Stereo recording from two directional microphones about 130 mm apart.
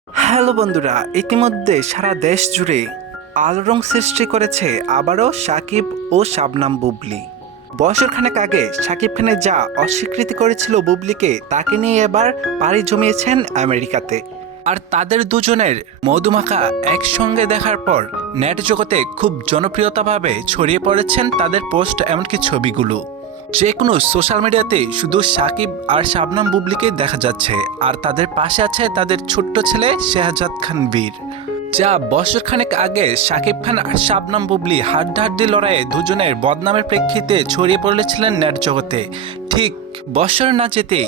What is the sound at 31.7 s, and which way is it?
Speech, 55° right (ahead or behind).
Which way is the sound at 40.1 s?
45° right (ahead or behind).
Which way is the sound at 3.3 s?
70° right (ahead or behind).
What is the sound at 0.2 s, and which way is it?
Speech, 60° right (ahead or behind).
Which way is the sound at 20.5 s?
45° right (ahead or behind).